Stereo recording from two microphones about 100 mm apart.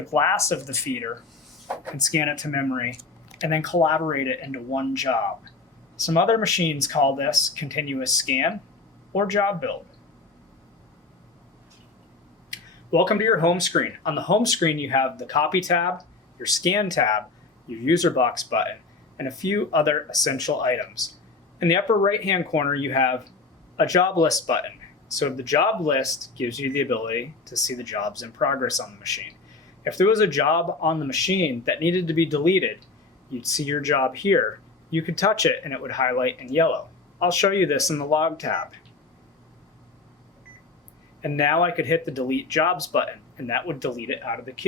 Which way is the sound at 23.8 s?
35° left (ahead or behind).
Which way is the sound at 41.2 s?
35° left (ahead or behind).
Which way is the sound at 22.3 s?
45° left (ahead or behind).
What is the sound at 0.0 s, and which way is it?
Speech, 25° left (ahead or behind).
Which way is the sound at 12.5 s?
40° left (ahead or behind).